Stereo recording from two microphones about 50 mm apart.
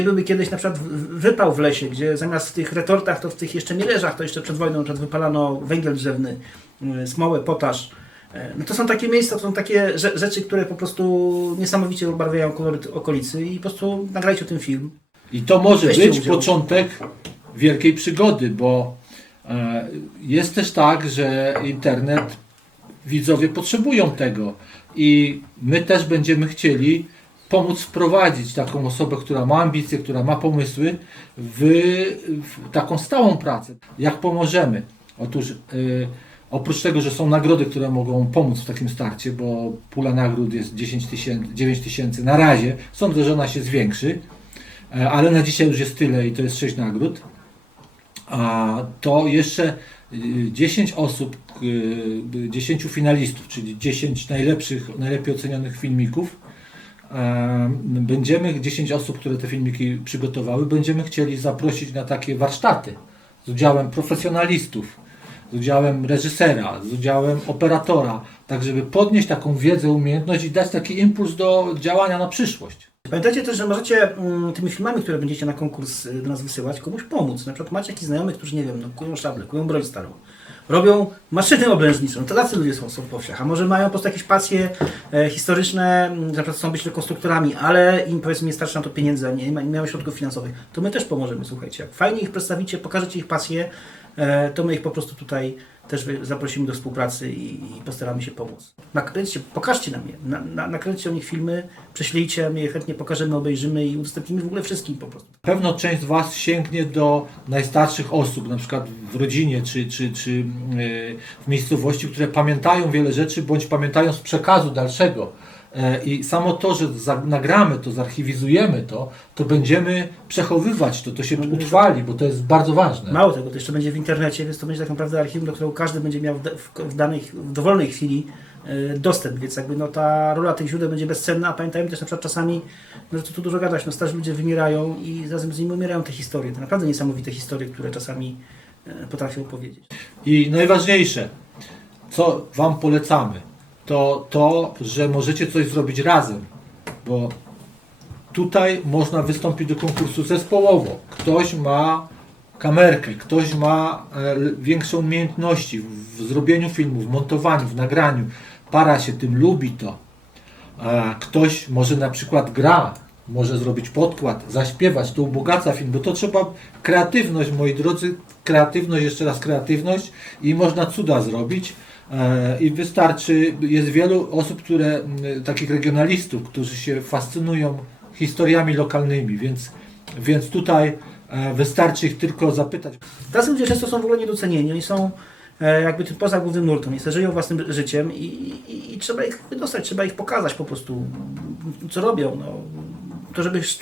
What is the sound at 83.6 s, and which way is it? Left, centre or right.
Speech, centre.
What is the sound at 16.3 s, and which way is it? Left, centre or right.
Speech, centre.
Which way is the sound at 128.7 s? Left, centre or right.
Centre.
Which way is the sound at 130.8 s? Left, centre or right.
Centre.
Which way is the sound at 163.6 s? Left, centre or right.
Centre.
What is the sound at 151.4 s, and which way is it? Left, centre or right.
Speech, centre.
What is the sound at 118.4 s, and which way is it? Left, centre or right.
Speech, centre.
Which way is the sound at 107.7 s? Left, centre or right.
Centre.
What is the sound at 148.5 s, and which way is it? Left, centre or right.
Speech, centre.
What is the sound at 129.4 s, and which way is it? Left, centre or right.
Speech, centre.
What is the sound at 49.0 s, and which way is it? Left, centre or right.
Speech, centre.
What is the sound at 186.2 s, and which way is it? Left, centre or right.
Speech, centre.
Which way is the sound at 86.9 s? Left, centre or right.
Right.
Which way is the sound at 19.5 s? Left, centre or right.
Centre.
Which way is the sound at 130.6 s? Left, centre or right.
Right.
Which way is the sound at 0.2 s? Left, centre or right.
Centre.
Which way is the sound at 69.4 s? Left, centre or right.
Centre.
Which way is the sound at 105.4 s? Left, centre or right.
Centre.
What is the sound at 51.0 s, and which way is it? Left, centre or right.
Speech, left.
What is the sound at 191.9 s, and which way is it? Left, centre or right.
Speech, centre.